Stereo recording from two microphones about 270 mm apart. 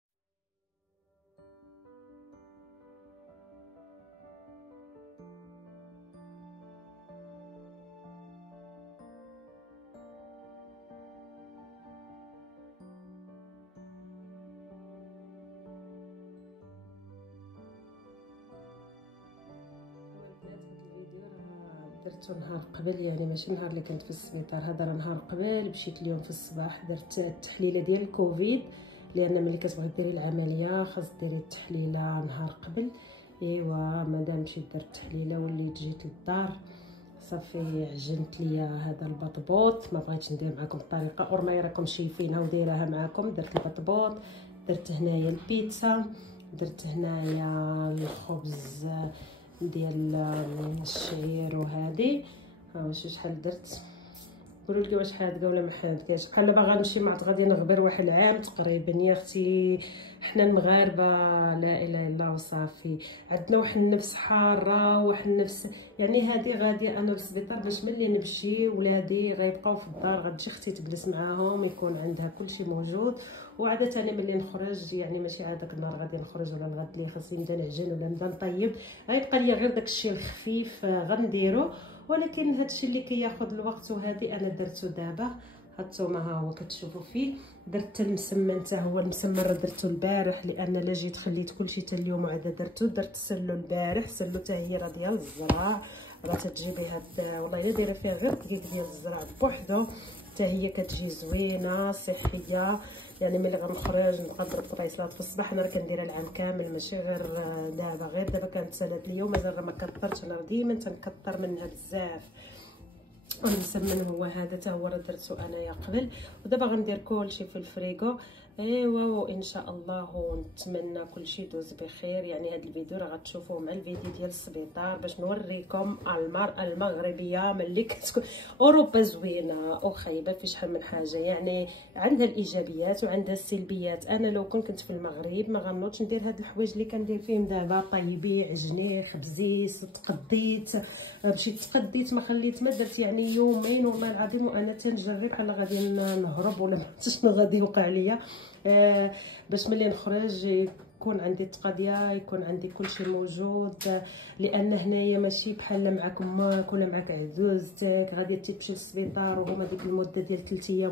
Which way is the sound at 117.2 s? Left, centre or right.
Centre.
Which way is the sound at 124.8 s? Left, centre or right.
Centre.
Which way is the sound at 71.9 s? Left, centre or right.
Centre.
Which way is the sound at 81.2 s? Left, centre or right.
Centre.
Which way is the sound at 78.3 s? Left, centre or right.
Centre.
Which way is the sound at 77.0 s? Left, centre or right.
Centre.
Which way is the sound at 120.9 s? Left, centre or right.
Centre.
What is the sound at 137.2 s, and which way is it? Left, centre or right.
A woman's voice, centre.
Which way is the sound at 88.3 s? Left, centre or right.
Centre.